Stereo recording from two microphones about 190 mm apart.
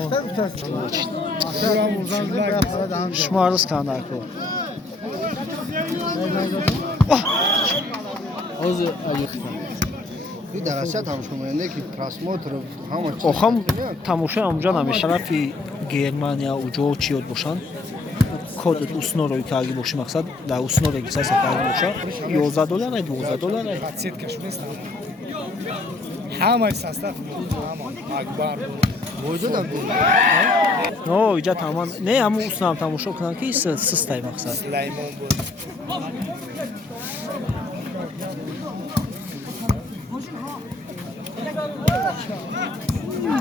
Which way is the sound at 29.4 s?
45° right (ahead or behind).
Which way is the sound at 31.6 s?
5° left (ahead or behind).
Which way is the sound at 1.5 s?
60° right (ahead or behind).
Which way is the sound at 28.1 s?
55° right (ahead or behind).